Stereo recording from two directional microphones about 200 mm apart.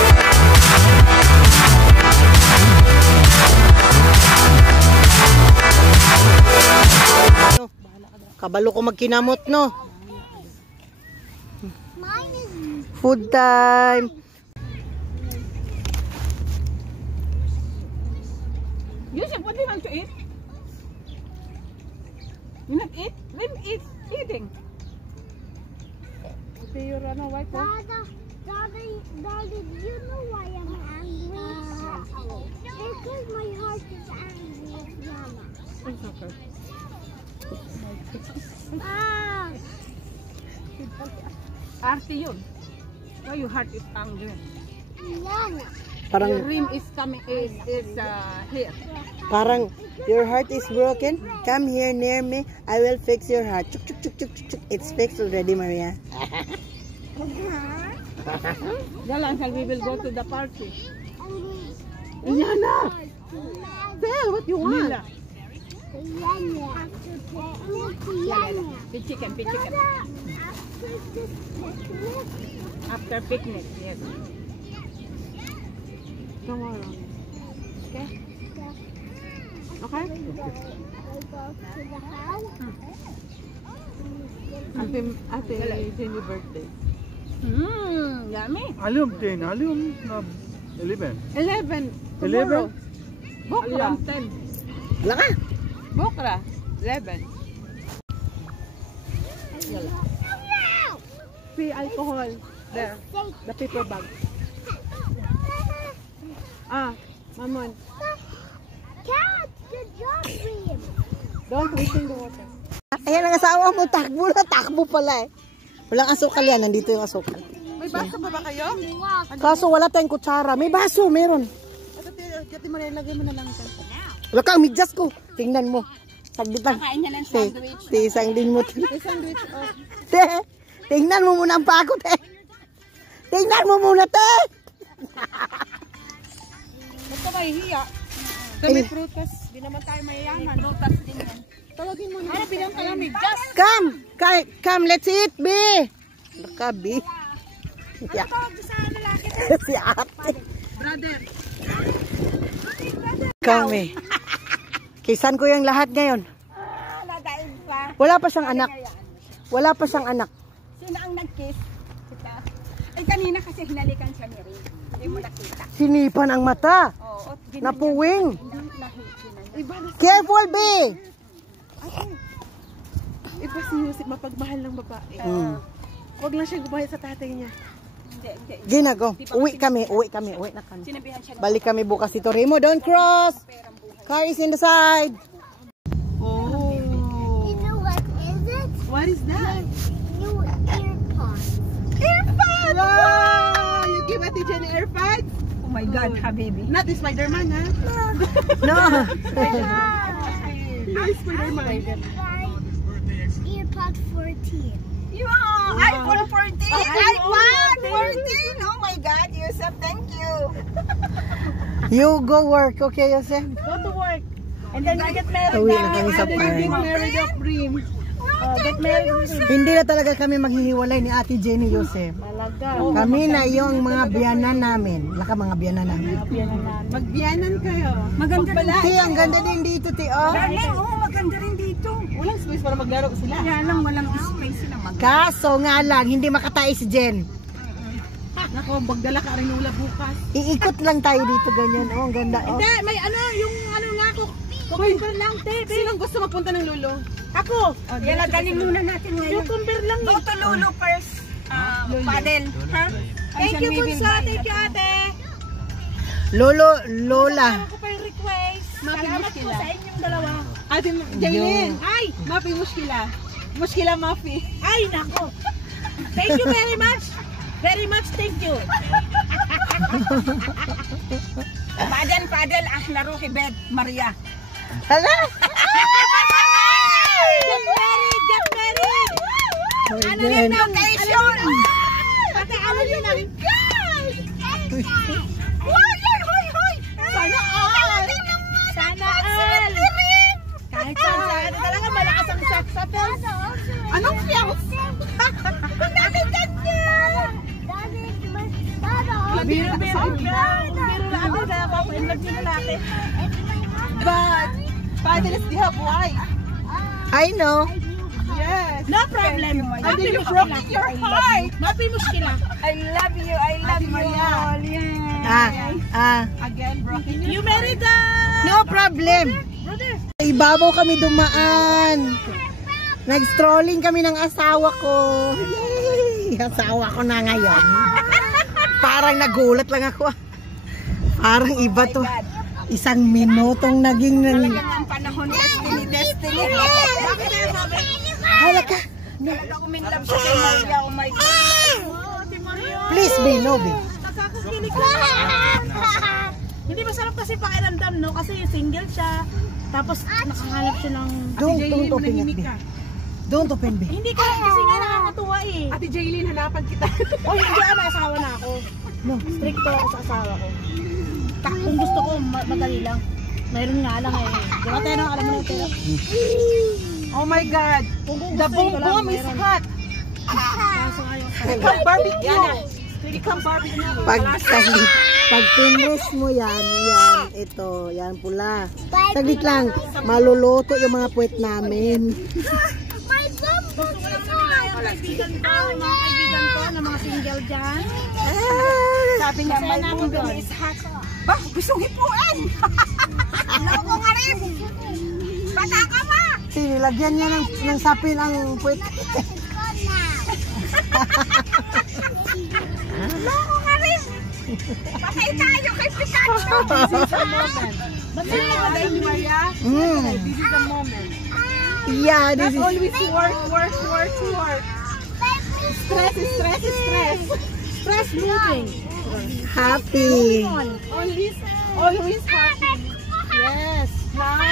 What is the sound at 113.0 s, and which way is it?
A woman's voice, centre (ahead or behind).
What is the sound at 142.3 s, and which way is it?
Speech, 60° left (ahead or behind).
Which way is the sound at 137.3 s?
30° left (ahead or behind).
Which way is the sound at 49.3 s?
10° left (ahead or behind).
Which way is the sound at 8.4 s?
5° right (ahead or behind).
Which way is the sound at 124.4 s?
5° left (ahead or behind).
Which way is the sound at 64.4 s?
10° left (ahead or behind).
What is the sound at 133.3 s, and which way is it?
Speech, 10° right (ahead or behind).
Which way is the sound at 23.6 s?
25° left (ahead or behind).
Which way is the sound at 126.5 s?
25° left (ahead or behind).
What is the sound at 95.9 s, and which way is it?
A woman's voice, 10° left (ahead or behind).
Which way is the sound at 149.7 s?
10° left (ahead or behind).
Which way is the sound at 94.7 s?
10° left (ahead or behind).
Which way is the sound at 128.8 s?
45° left (ahead or behind).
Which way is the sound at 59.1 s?
25° left (ahead or behind).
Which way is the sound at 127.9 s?
Centre (ahead or behind).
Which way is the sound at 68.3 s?
20° left (ahead or behind).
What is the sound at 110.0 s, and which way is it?
Speech, 30° left (ahead or behind).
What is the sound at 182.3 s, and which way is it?
Speech, 25° left (ahead or behind).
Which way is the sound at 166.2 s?
15° left (ahead or behind).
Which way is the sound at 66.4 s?
10° left (ahead or behind).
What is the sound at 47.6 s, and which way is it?
Speech, 30° left (ahead or behind).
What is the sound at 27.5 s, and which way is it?
A child's voice, 35° left (ahead or behind).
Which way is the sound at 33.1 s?
35° left (ahead or behind).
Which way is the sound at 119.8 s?
30° left (ahead or behind).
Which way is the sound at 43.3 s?
30° left (ahead or behind).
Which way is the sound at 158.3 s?
15° left (ahead or behind).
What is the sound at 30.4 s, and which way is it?
Speech, 30° left (ahead or behind).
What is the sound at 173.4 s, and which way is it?
Speech, 5° left (ahead or behind).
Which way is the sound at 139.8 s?
60° left (ahead or behind).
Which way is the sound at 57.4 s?
45° left (ahead or behind).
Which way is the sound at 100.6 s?
35° left (ahead or behind).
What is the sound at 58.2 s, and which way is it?
Speech, 15° left (ahead or behind).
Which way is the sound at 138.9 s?
40° left (ahead or behind).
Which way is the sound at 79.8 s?
10° left (ahead or behind).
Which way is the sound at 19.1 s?
30° left (ahead or behind).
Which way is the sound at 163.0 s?
20° left (ahead or behind).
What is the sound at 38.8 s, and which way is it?
A woman's voice, 10° left (ahead or behind).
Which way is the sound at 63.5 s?
10° left (ahead or behind).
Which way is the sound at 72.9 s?
25° left (ahead or behind).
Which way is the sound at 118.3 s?
Centre (ahead or behind).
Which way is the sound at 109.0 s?
35° left (ahead or behind).